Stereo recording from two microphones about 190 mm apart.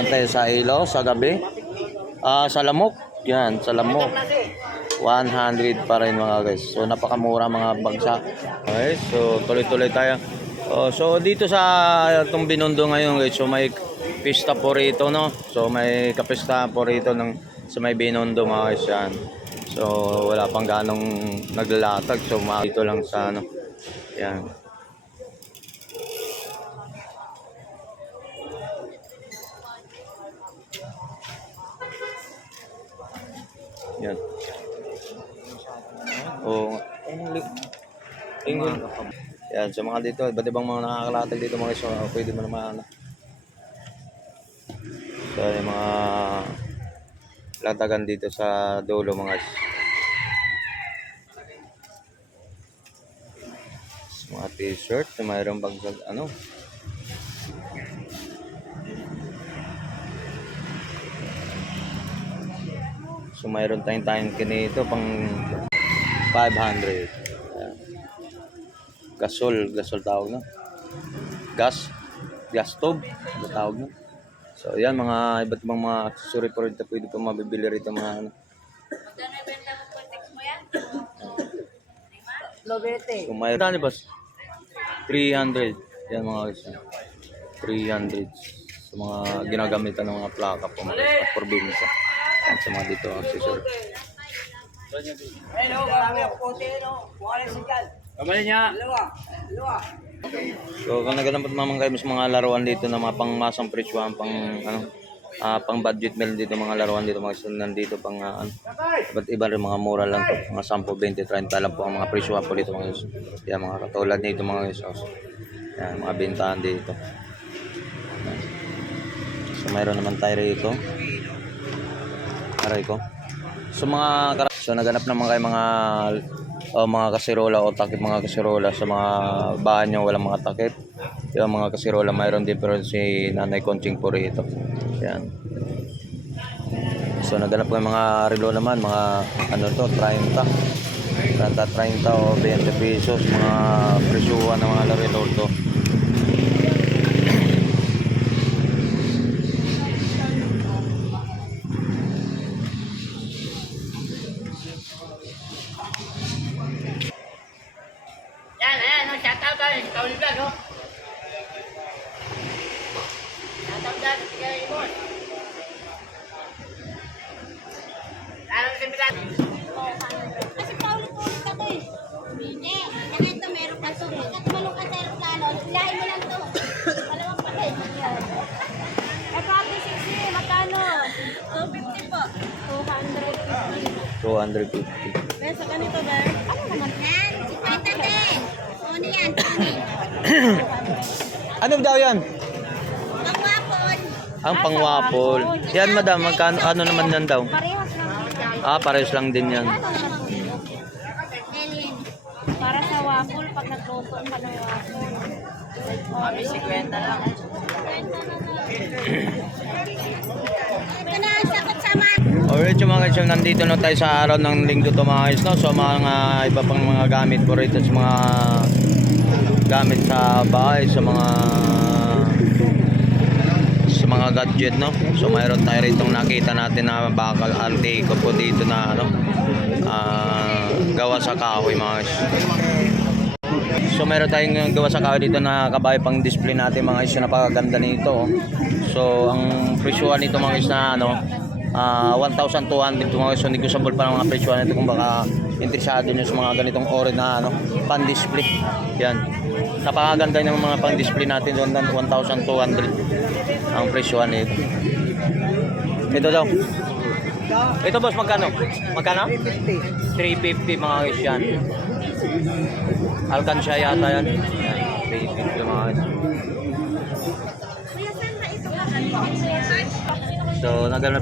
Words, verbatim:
Tayo sa ilaw sa gabi. Ah, uh, sa lamok. Yan, sa lamok. one hundred pa rin mga guys. So napakamura mga bagsak. Okay, so tuloy-tuloy tayo. Oh, so dito sa itong Binondo ngayon guys, so may pista po rito, no? So may kapista po rito ng sa may Binondo mga guys yan. So wala pang ganong naglalatag. So dito lang sa ano. Yan. Yan. Oh, English. Yan, sa mga dito, iba't ibang mga nakakalatag dito mga guys, so pwede mo naman. So yung mga latagan dito sa dulo mga guys. Mga t-shirt, mayroong bagsag ano. So mayroon tayong tayong kinito pang five hundred. Ayan. Gasol, gasol tawag na. Gas, gas stove, tawag na. So yan mga iba't ibang mga accessory po rito, pwede po mabibili rito mga ano. So mayroon tani boss. three hundred. Yan mga guys. three hundred. So mga ginagamitan ng mga plaka po mga probinsya. Yan sa mga dito accessory. Hello, marami ang puti, no? Buhay sa dyan. Kamali niya. Dalawa. Dalawa. So kung naganapat mamang kayo sa mga laruan dito na mga pang masang presyohan, pang ano, uh, pang budget meal dito, mga laruan dito, mga sunan dito, pang uh, ano, iba't iba rin mga mura lang to, mga ten, twenty, thirty lang po ang mga presyohan po dito mga guys. Yan mga katulad nito mga guys. Yan mga bentahan dito. So mayroon naman tayo rito. Aray ko. So mga so naganap naman kayo mga o mga kasirola o takip mga kasirola sa mga bahay nyo walang mga takip. Yung mga kasirola mayroon din pero si Nanay Conching po rito. Yan. So naganap ko yung mga relo naman, mga ano to, thirty o twenty pesos, mga presyuhan ng mga relo to. Kasi paulit-ulit ako eh. Hindi. Saka ito meron ka ito. At malong ka sa aeroplano. Ilahin mo lang ito. Dalawang pala eh. Eh, copy sixty. Magkano? two fifty po. two hundred fifty. two hundred fifty. Beso ganito ba? Ano naman? Yan. fifty din. Ano yan? Ano daw yan? Pangwapol. Ang pangwapol. Yan madam. Magkano? Ano naman yan daw? Parehas lang. Ah, parehas lang din yan. Para sa waffle, pag nagluto pa ng waffle. Kami fifty lang. Ito na ang sakot sa mga. Alright, yung mga guys, nandito na tayo sa araw ng linggo to mga guys, no? So mga iba pang mga gamit po rito sa mga gamit sa bahay, sa mga mga gadget, no? So mayroon tayo rito nakita natin na bakal antique po dito na ano uh, gawa sa kahoy mga guys. So mayroon tayong gawa sa kahoy dito na kabahay pang display natin mga guys. Napakaganda nito. So ang presyohan nito mga guys na ano uh, one thousand two hundred mga guys. So negotiable pa ng mga presyohan nito kung baka interesado nyo sa mga ganitong ori na ano pan display. Yan. Napakaganda ng mga pang display natin doon ng one thousand two hundred ang presyohan nito. Ito daw. Ito boss magkano? Magkano? three fifty mga guys yan. Alcansya yata yan. three fifty mga guys. So naganap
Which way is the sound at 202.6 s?
30° left (ahead or behind).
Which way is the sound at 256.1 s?
5° left (ahead or behind).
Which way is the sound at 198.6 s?
Centre (ahead or behind).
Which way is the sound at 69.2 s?
Centre (ahead or behind).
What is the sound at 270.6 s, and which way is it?
A man's voice, 5° right (ahead or behind).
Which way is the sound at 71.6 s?
Centre (ahead or behind).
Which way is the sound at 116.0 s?
Centre (ahead or behind).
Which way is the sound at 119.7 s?
10° right (ahead or behind).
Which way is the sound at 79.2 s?
55° left (ahead or behind).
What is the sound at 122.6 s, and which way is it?
Speech, 15° right (ahead or behind).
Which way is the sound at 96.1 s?
35° left (ahead or behind).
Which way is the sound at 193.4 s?
55° right (ahead or behind).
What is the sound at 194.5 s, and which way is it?
Speech, 5° right (ahead or behind).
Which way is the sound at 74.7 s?
5° right (ahead or behind).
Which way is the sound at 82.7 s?
10° left (ahead or behind).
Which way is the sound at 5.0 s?
5° left (ahead or behind).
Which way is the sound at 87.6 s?
Centre (ahead or behind).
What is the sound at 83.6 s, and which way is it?
Speech, 5° left (ahead or behind).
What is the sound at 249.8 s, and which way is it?
A man's voice, 5° right (ahead or behind).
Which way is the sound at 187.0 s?
55° right (ahead or behind).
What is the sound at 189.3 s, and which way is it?
A man's voice, 15° right (ahead or behind).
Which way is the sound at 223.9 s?
5° right (ahead or behind).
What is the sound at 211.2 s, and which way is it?
Speech, 50° right (ahead or behind).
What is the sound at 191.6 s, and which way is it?
A man's voice, 15° right (ahead or behind).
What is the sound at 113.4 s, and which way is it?
Speech, 5° left (ahead or behind).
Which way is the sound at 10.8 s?
10° right (ahead or behind).